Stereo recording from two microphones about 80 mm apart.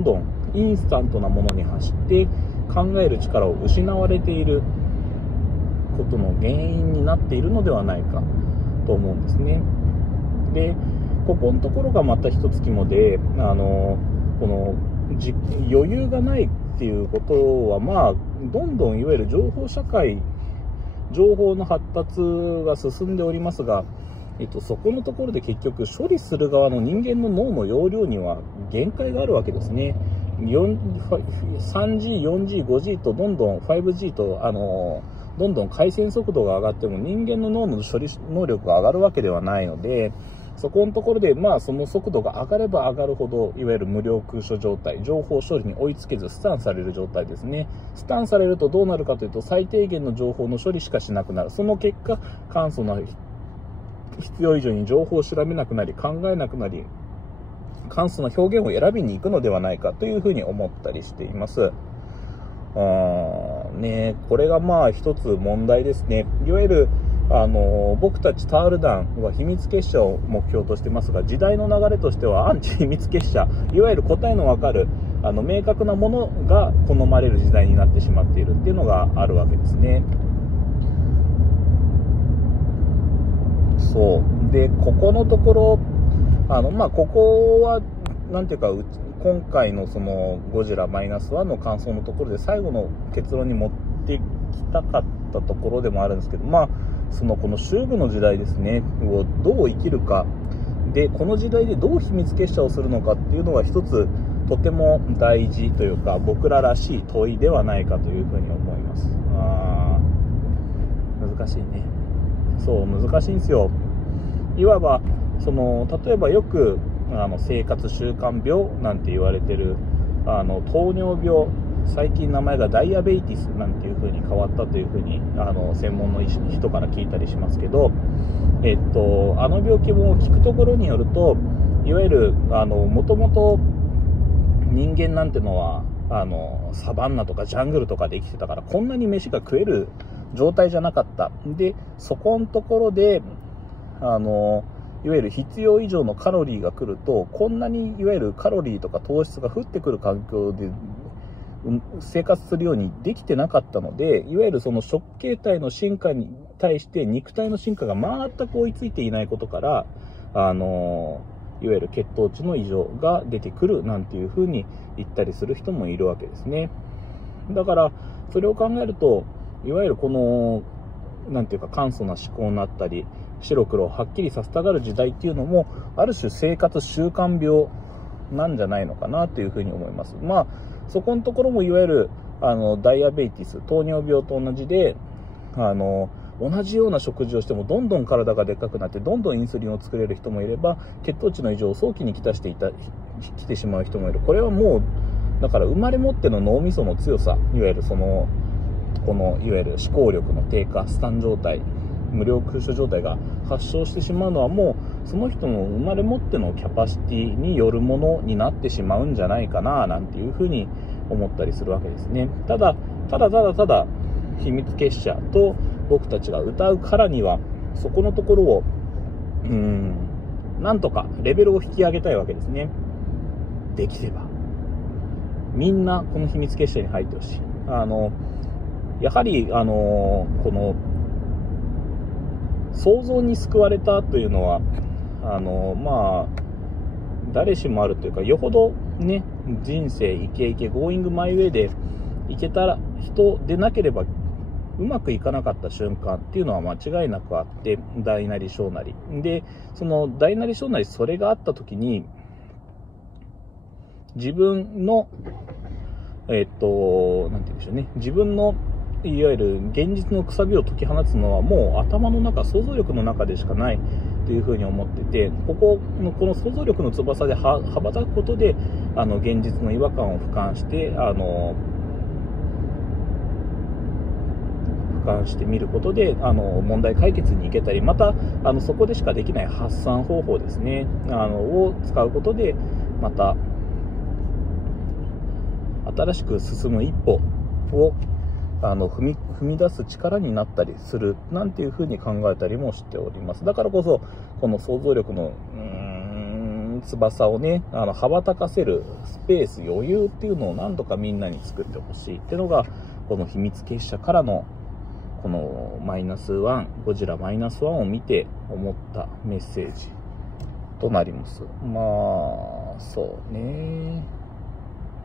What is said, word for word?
どんインスタントなものに走って考える力を失われていることの原因になっているのではないかと思うんですね。で、ここのところがまた一つ肝で、あのこのじ余裕がないっていうことは、まあどんどんいわゆる情報社会、情報の発達が進んでおりますが、えっと、そこのところで結局処理する側の人間の脳の容量には限界があるわけですね。さんジー、よんジー、ごジー とどんどん ファイブジー とあのどんどん回線速度が上がっても人間の脳の処理能力が上がるわけではないので、そこのところで、まあ、その速度が上がれば上がるほど、いわゆる無料空所状態、情報処理に追いつけずスタンされる状態ですね。スタンされるとどうなるかというと、最低限の情報の処理しかしなくなる。その結果、簡素な必要以上に情報を調べなくなり、考えなくなり、簡素な表現を選びに行くのではないかというふうに思ったりしています。あーね、これがまあ一つ問題ですね。いわゆるあの僕たちタール団は秘密結社を目標としてますが、時代の流れとしてはアンチ秘密結社、いわゆる答えのわかるあの明確なものが好まれる時代になってしまっているっていうのがあるわけですね。そうで、ここのところあのまあここはなんていうか、今回のそのゴジラマイナスワンの感想のところで最後の結論に持ってきたかったところでもあるんですけど、まあそのこの終部の時代ですねをどう生きるかで、この時代でどう秘密結社をするのかっていうのは一つとても大事というか、僕ららしい問いではないかというふうに思います。あー難しいね。そう難しいんですよ。いわばその例えばよくあの生活習慣病なんて言われてるあの糖尿病、最近名前がダイアベイティスなんていう風に変わったという風にあの専門の医師の人から聞いたりしますけど、えっとあの病気も聞くところによると、いわゆるあのもともと人間なんてのはあのサバンナとかジャングルとかで生きてたから、こんなに飯が食える状態じゃなかった。でそこのところであのいわゆる必要以上のカロリーが来ると、こんなにいわゆるカロリーとか糖質が降ってくる環境で生活するようにできてなかったので、いわゆるその食形態の進化に対して肉体の進化が全く追いついていないことから、あのいわゆる血糖値の異常が出てくるなんていうふうに言ったりする人もいるわけですね。 だからそれを考えると、いわゆるこのなんていうか簡素な思考になったり、白黒をはっきりさせたがる時代っていうのも、ある種生活習慣病なんじゃないのかなというふうに思います。まあそこのところもいわゆるあのダイアベイティス、糖尿病と同じで、あの同じような食事をしてもどんどん体がでっかくなって、どんどんインスリンを作れる人もいれば、血糖値の異常を早期にきたしていた来てしまう人もいる。これはもうだから生まれ持っての脳みその強さ、いわゆるそのこのいわゆる思考力の低下、スタン状態、無力空所状態が発症してしまうのは、もうその人の生まれ持ってのキャパシティによるものになってしまうんじゃないかななんていうふうに思ったりするわけですね。ただただただただ秘密結社と僕たちが歌うからには、そこのところをうーんなんとかレベルを引き上げたいわけですね。できればみんなこの秘密結社に入ってほしい。あのやはりあのこの想像に救われたというのは、あのまあ誰しもあるというか、よほどね人生イケイケゴーイングマイウェイでいけた人でなければうまくいかなかった瞬間っていうのは間違いなくあって、大なり小なりで、その大なり小なりそれがあった時に、自分のえっとなんて言うんでしょうね、自分のいわゆる現実のくさびを解き放つのはもう頭の中、想像力の中でしかないというふうに思ってて、ここのこの想像力の翼で羽ばたくことで、あの現実の違和感を俯瞰して、あの俯瞰してみることで、あの問題解決に行けたり、またあのそこでしかできない発散方法ですね、あのを使うことで、また新しく進む一歩をあの踏み、踏み出す力になったりするなんていうふうに考えたりもしております。だからこそこの想像力のうーん翼をね、あの羽ばたかせるスペース、余裕っていうのを何とかみんなに作ってほしいっていうのが、この秘密結社からのこのマイナスワン、ゴジラマイナスワンを見て思ったメッセージとなります。まあそうね、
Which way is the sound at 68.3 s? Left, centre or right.
Left.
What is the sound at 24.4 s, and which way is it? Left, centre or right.
Speech, right.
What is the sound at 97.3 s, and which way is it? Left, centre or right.
Speech, right.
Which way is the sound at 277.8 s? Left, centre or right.
Left.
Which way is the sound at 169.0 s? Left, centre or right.
Right.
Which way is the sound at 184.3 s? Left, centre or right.
Right.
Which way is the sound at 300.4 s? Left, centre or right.
Left.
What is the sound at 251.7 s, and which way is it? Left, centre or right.
Speech, right.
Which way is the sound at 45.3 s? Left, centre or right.
Right.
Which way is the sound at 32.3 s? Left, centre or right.
Right.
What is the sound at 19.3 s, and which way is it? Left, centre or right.
Speech, left.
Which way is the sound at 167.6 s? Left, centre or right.
Left.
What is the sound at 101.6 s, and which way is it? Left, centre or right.
Speech, right.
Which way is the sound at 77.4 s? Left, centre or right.
Left.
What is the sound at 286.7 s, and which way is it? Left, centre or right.
Speech, right.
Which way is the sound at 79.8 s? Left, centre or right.
Right.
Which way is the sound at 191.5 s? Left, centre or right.
Right.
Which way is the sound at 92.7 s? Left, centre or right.
Right.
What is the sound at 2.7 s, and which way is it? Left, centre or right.
Speech, left.